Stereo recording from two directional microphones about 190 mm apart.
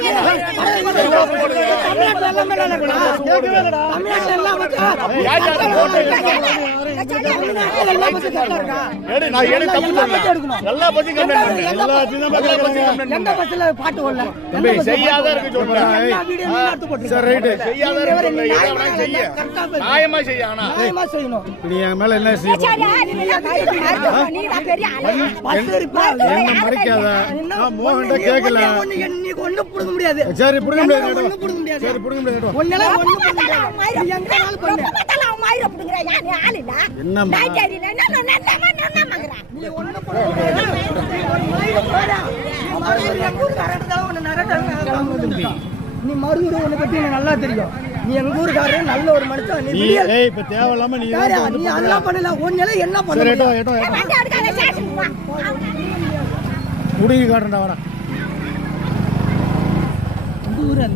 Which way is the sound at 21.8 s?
70° left (ahead or behind).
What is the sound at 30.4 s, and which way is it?
A man's voice, 60° left (ahead or behind).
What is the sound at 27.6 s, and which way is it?
A man's voice, 60° left (ahead or behind).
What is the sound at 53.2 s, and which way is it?
Speech, 45° left (ahead or behind).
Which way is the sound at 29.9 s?
40° left (ahead or behind).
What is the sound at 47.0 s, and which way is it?
Speech, 10° left (ahead or behind).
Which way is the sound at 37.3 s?
50° left (ahead or behind).